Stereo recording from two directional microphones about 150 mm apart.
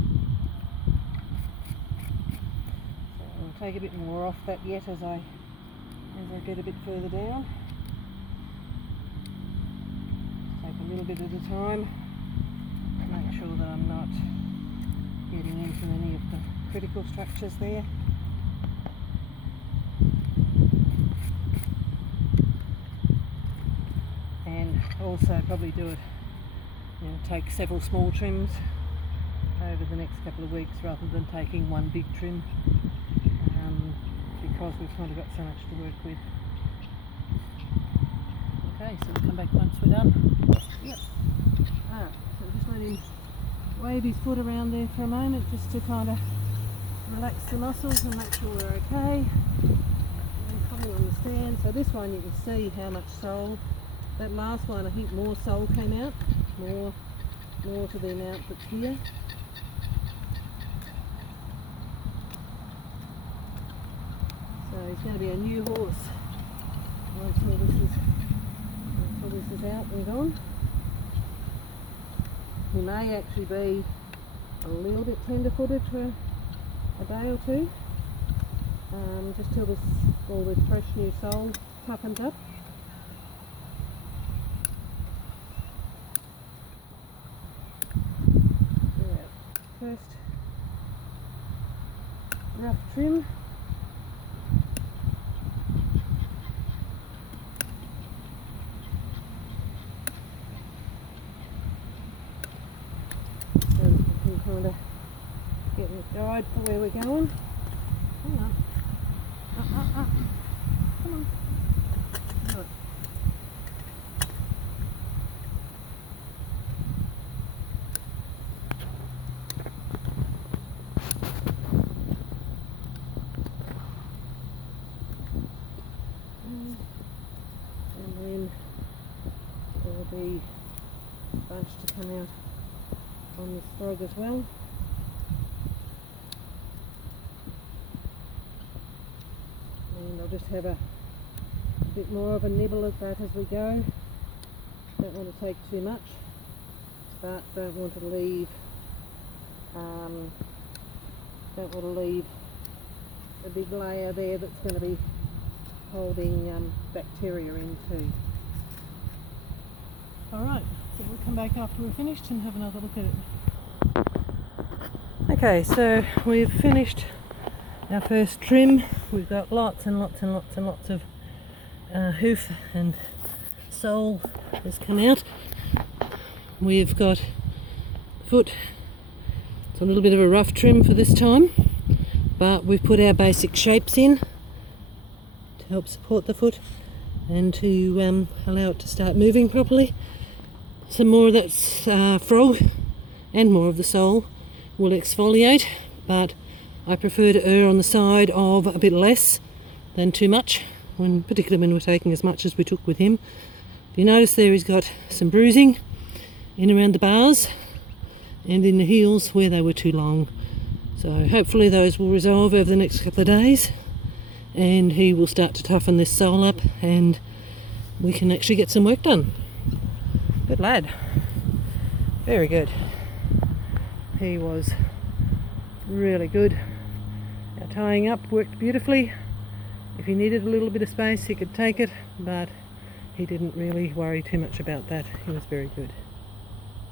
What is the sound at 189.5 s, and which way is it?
Speech, 45° right (ahead or behind).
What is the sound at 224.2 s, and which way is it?
Speech, 15° right (ahead or behind).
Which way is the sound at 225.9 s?
10° right (ahead or behind).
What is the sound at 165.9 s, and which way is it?
Speech, 40° right (ahead or behind).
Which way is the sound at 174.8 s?
50° right (ahead or behind).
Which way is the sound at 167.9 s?
35° right (ahead or behind).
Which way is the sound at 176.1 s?
45° right (ahead or behind).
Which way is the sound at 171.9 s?
35° right (ahead or behind).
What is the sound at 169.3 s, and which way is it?
Speech, 25° right (ahead or behind).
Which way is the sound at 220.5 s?
45° right (ahead or behind).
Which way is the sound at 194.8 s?
60° right (ahead or behind).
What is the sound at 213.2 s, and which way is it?
Speech, 70° right (ahead or behind).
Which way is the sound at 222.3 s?
40° right (ahead or behind).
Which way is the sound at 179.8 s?
65° right (ahead or behind).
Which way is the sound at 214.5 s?
60° right (ahead or behind).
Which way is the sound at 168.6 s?
55° right (ahead or behind).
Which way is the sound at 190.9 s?
50° right (ahead or behind).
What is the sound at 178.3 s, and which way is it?
Speech, 70° right (ahead or behind).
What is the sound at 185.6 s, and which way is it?
Speech, 40° right (ahead or behind).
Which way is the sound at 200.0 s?
60° right (ahead or behind).